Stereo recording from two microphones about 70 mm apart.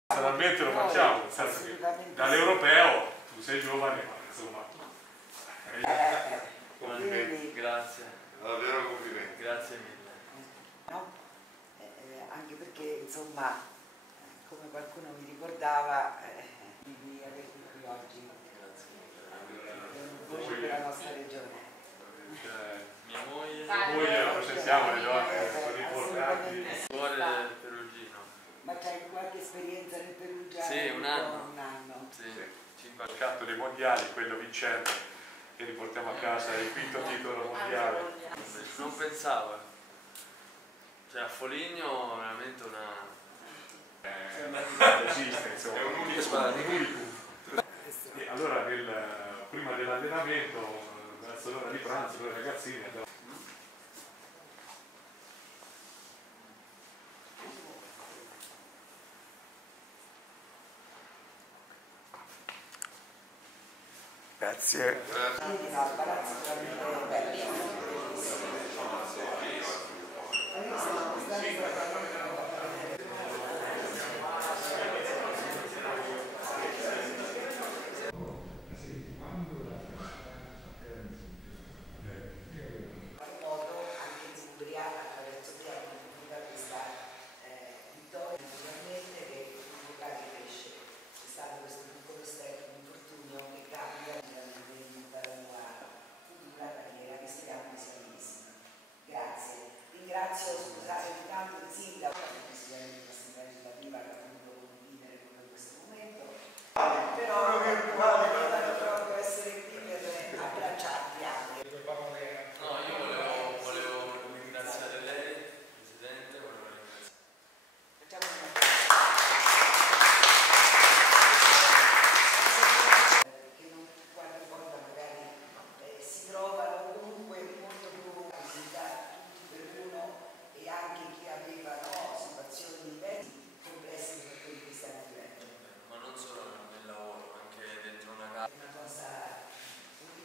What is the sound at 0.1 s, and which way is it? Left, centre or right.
A man's voice, centre.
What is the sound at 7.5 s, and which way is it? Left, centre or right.
Speech, centre.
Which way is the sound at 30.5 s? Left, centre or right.
Centre.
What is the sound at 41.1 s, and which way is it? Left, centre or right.
A man's voice, centre.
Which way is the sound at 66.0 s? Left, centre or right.
Centre.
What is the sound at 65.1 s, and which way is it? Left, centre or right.
Speech, centre.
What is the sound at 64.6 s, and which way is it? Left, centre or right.
Speech, left.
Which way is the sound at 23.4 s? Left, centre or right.
Centre.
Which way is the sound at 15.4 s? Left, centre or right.
Centre.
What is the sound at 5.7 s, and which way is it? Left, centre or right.
Speech, centre.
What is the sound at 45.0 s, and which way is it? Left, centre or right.
Speech, centre.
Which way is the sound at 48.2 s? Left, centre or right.
Centre.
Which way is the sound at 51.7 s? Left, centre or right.
Centre.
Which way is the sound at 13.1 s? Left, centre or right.
Centre.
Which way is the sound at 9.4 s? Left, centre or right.
Centre.